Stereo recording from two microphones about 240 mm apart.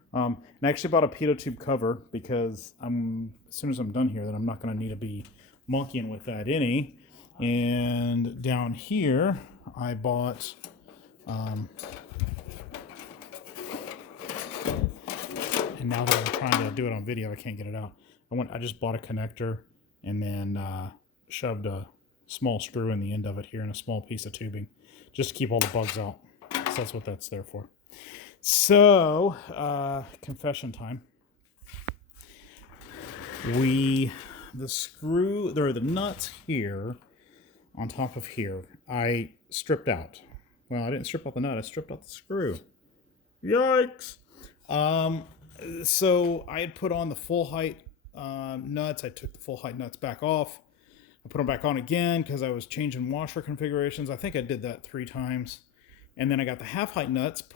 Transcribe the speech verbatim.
Um, and I actually bought a pitot tube cover because I'm as soon as I'm done here, then I'm not going to need to be monkeying with that any. And down here, I bought um, and now that I'm trying to do it on video, I can't get it out. I went. I just bought a connector and then uh, shoved a small screw in the end of it here and a small piece of tubing, just to keep all the bugs out. So that's what that's there for. So, uh, confession time. We, the screw, there are the nuts here on top of here, I stripped out. Well, I didn't strip out the nut, I stripped out the screw. Yikes! Um, so I had put on the full height uh, nuts. I took the full height nuts back off. I put them back on again because I was changing washer configurations. I think I did that three times. And then I got the half height nuts, put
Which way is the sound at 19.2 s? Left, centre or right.
Left.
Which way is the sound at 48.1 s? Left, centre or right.
Left.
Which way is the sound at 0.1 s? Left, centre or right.
Centre.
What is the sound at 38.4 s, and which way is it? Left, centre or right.
Speech, left.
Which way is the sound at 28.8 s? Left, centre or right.
Left.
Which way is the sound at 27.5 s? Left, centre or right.
Left.